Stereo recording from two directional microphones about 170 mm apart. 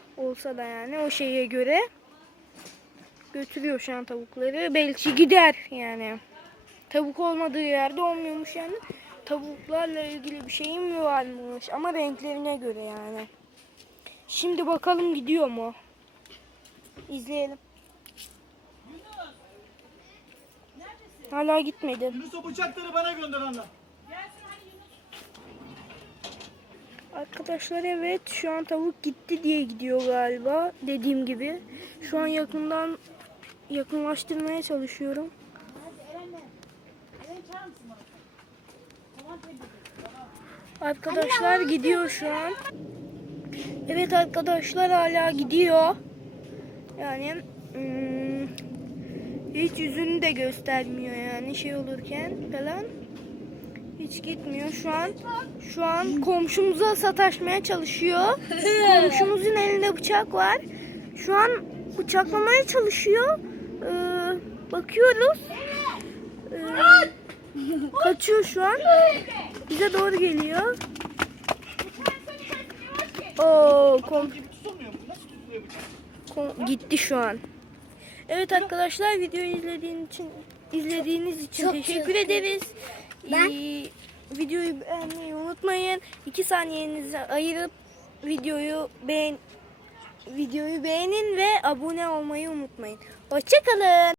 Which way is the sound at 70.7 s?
5° left (ahead or behind).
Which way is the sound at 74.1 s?
20° right (ahead or behind).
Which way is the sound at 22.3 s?
35° right (ahead or behind).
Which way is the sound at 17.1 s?
15° right (ahead or behind).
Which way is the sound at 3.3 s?
15° right (ahead or behind).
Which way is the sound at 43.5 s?
15° right (ahead or behind).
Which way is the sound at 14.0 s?
10° right (ahead or behind).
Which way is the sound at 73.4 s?
15° right (ahead or behind).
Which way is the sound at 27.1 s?
15° right (ahead or behind).